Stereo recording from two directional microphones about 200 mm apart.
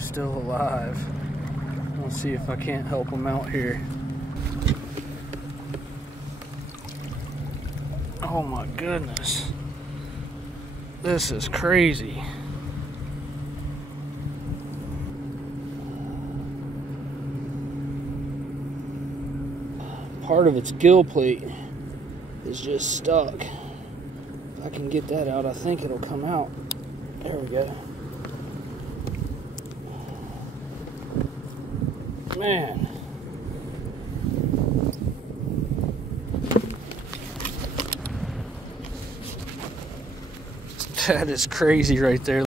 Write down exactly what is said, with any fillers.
Still alive. Let's see if I can't help them out here. Oh my goodness. This is crazy. Part of its gill plate is just stuck. If I can get that out, I think it'll come out. There we go. Man. That is crazy right there.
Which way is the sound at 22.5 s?
35° right (ahead or behind).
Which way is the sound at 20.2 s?
35° right (ahead or behind).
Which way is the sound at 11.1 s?
Centre (ahead or behind).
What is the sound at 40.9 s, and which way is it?
Speech, centre (ahead or behind).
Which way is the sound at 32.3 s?
35° right (ahead or behind).